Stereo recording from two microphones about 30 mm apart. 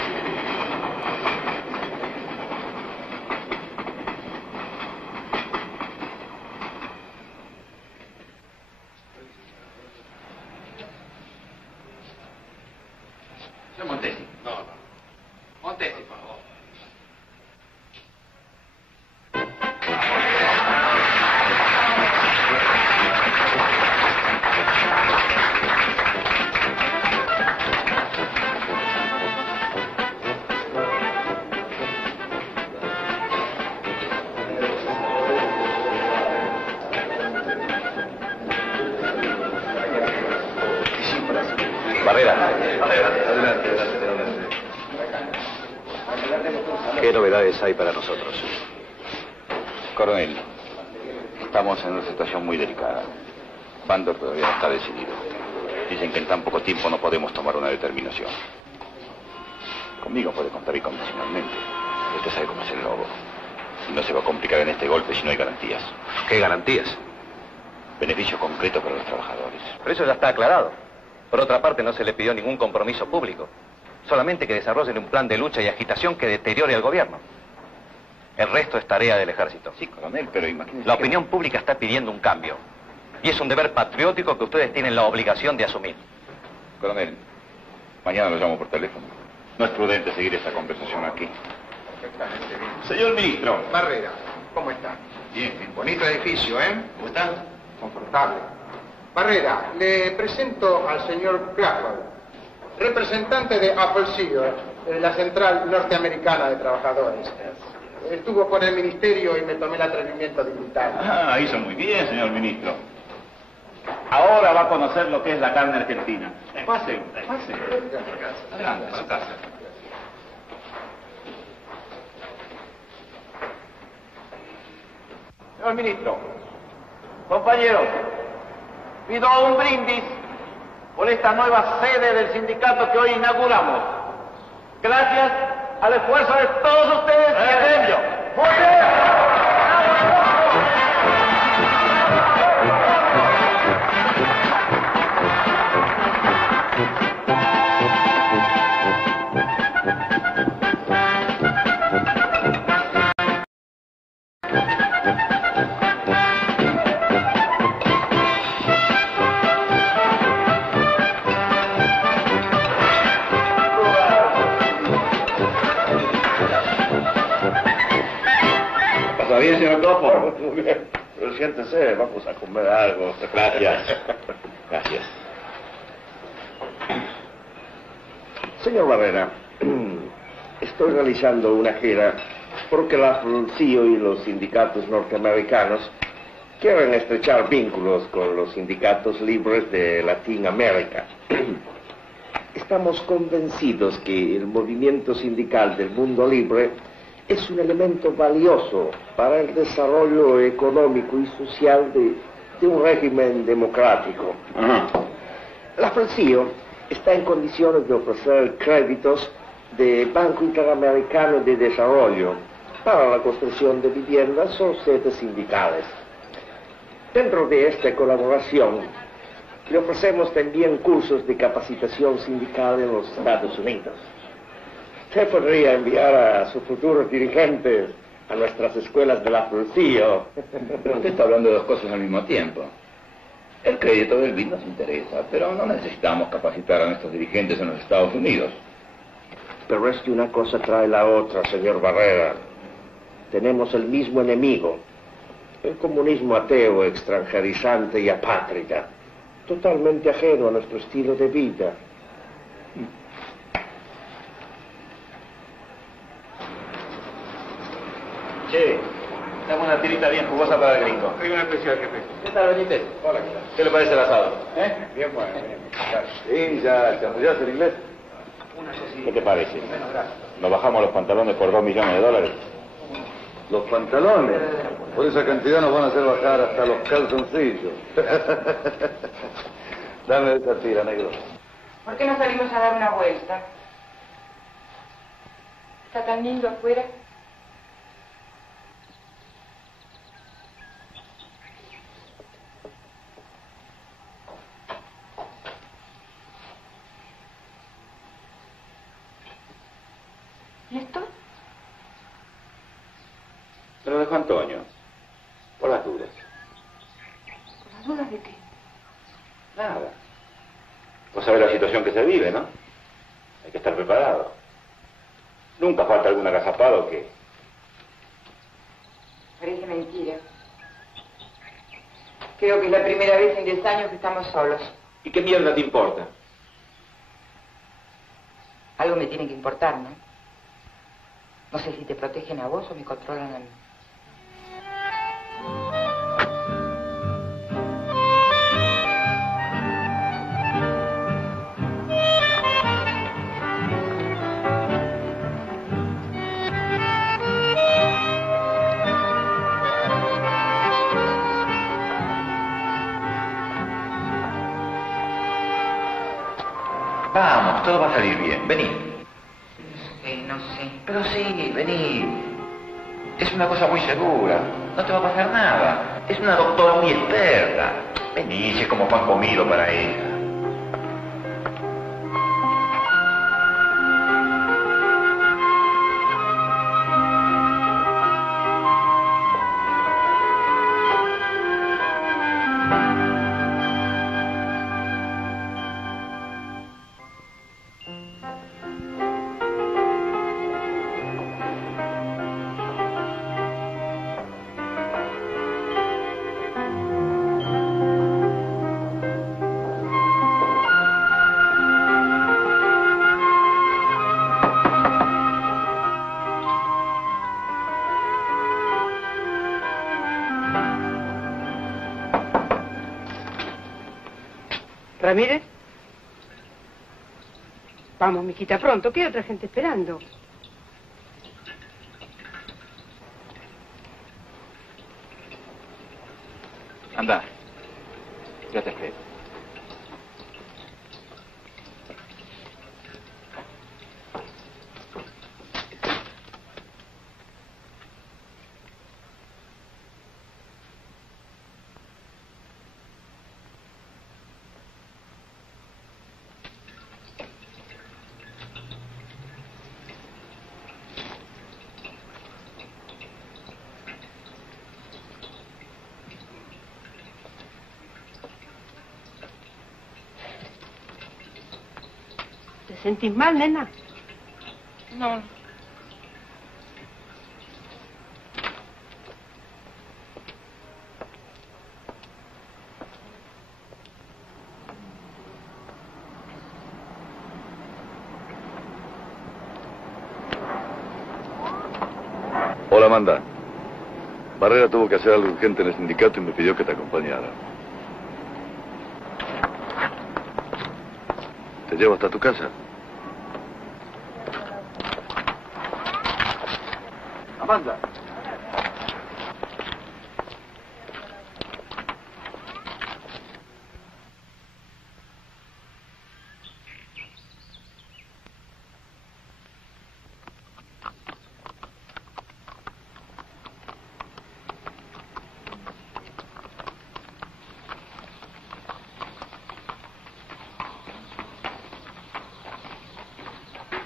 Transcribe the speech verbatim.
C'è Montesi? No, no. Montesi fa. Barrera. Adelante, adelante, adelante. ¿Qué novedades hay para nosotros? Coronel, estamos en una situación muy delicada. Bandor todavía no está decidido. Dicen que en tan poco tiempo no podemos tomar una determinación. Conmigo puede contar incondicionalmente. Usted sabe cómo es el lobo. Y no se va a complicar en este golpe si no hay garantías. ¿Qué garantías? Beneficio concreto para los trabajadores. Pero eso ya está aclarado. Por otra parte, no se le pidió ningún compromiso público. Solamente que desarrollen un plan de lucha y agitación que deteriore al gobierno. El resto es tarea del ejército. Sí, coronel, pero imagínese... La opinión pública está pidiendo un cambio. Y es un deber patriótico que ustedes tienen la obligación de asumir. Coronel, mañana lo llamo por teléfono. No es prudente seguir esta conversación aquí. Perfectamente bien. Señor ministro. Barrera, ¿cómo está? Bien, bien. Bonito edificio, ¿eh? ¿Cómo está? Confortable. Barrera, le presento al señor Clafford, representante de Appleseed, la central norteamericana de trabajadores. Estuvo con el ministerio y me tomé el atrevimiento de invitarlo. Ah, hizo muy bien, señor ministro. Ahora va a conocer lo que es la carne argentina. Pase, pase. Adelante, a su casa. Señor ministro, compañeros, pido un brindis por esta nueva sede del sindicato que hoy inauguramos. Gracias al esfuerzo de todos ustedes y de ellos. ¡Muy bien! ¿Bien, señor Clafford? Muy bien. Pero siéntese, vamos a comer algo. Gracias. Gracias. Señor Barrera, estoy realizando una gira porque la C I O y los sindicatos norteamericanos quieren estrechar vínculos con los sindicatos libres de Latinoamérica. Estamos convencidos que el movimiento sindical del mundo libre es un elemento valioso para el desarrollo económico y social de, de un régimen democrático. Ajá. La F C I O está en condiciones de ofrecer créditos de Banco Interamericano de Desarrollo para la construcción de viviendas o sedes sindicales. Dentro de esta colaboración, le ofrecemos también cursos de capacitación sindical en los Estados Unidos. Usted podría enviar a sus futuros dirigentes a nuestras escuelas de la F C I O. Usted está hablando de dos cosas al mismo tiempo. El crédito del B I D nos interesa, pero no necesitamos capacitar a nuestros dirigentes en los Estados Unidos. Pero es que una cosa trae la otra, señor Barrera. Tenemos el mismo enemigo, el comunismo ateo, extranjerizante y apátrida, totalmente ajeno a nuestro estilo de vida. Che, dame una tirita bien jugosa para el gringo. Hay una especial, jefe. ¿Qué tal, Benítez? Hola, ¿qué tal? ¿Qué le parece el asado? ¿Eh? Bien bueno, bien. Sí, ya, ya, ya, el inglés. ¿Qué te parece? ¿Nos bajamos los pantalones por dos millones de dólares? ¿Los pantalones? Por esa cantidad nos van a hacer bajar hasta los calzoncillos. Dame esa tira, negro. ¿Por qué no salimos a dar una vuelta? ¿Está tan lindo afuera? ¿Y esto? Me lo dejó Antonio. Por las dudas. ¿Por las dudas de qué? Nada. Vos sabés la situación que se vive, ¿no? Hay que estar preparado. Nunca falta algún agazapado que... Parece mentira. Creo que es la primera vez en diez años que estamos solos. ¿Y qué mierda te importa? Algo me tiene que importar, ¿no? No sé si te protegen a vos o me controlan a mí. Vamos, todo va a salir bien. Vení. No sé. Pero sí, vení. Es una cosa muy segura. No te va a pasar nada. Es una doctora muy experta. Vení, es como pan comido para ella. ¿Ramírez? Vamos, mijita, pronto. ¿Qué hay otra gente esperando? Anda. Yo te espero. ¿Te sentís mal, nena? No. Hola, Amanda. Barrera tuvo que hacer algo urgente en el sindicato y me pidió que te acompañara. ¿Te llevo hasta tu casa? Amanda.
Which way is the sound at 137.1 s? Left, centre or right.
Left.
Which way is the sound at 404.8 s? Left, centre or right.
Left.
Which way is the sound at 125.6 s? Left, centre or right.
Left.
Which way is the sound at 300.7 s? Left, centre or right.
Left.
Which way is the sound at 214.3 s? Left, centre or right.
Left.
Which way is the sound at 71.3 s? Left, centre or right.
Left.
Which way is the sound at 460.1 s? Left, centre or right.
Left.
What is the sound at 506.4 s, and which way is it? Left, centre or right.
Bird, left.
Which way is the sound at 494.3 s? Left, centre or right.
Left.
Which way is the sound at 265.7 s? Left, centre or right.
Left.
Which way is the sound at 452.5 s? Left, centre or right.
Left.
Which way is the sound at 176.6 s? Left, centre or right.
Left.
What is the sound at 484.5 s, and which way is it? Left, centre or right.
Speech, left.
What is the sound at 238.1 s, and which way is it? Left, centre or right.
A man's voice, left.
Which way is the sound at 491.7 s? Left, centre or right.
Left.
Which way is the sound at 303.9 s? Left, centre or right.
Left.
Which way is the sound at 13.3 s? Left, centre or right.
Left.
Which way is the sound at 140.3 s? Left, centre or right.
Left.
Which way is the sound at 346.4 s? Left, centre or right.
Left.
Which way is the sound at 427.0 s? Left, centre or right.
Left.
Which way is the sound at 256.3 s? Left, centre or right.
Left.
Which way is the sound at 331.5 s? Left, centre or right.
Left.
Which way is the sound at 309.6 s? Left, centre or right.
Left.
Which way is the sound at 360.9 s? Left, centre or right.
Left.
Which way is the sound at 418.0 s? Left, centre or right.
Left.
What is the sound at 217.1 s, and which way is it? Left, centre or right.
A man's voice, left.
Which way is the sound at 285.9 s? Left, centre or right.
Left.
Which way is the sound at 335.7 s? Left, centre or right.
Left.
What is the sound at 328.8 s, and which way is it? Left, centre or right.
A man's voice, left.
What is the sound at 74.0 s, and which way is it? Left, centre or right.
A man's voice, left.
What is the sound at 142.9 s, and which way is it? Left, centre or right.
Music, left.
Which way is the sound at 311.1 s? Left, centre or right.
Left.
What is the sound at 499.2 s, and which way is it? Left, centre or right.
Walk, left.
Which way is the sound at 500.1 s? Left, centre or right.
Left.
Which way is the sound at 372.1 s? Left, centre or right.
Left.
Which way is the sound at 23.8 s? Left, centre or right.
Left.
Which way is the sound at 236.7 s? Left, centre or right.
Left.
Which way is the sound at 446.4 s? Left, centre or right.
Left.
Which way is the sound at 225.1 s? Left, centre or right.
Left.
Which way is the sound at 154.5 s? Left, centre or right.
Left.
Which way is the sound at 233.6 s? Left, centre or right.
Left.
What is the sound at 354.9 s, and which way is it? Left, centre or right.
Music, left.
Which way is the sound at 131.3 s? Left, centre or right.
Left.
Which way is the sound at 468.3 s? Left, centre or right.
Left.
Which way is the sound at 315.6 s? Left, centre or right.
Left.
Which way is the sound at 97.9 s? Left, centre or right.
Left.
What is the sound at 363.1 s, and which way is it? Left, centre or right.
A man's voice, left.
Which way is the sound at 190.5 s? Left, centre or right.
Left.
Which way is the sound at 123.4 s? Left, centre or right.
Left.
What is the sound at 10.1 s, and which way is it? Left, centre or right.
Vehicle, left.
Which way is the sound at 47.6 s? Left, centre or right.
Left.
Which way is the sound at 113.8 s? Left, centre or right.
Left.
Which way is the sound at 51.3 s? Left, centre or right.
Left.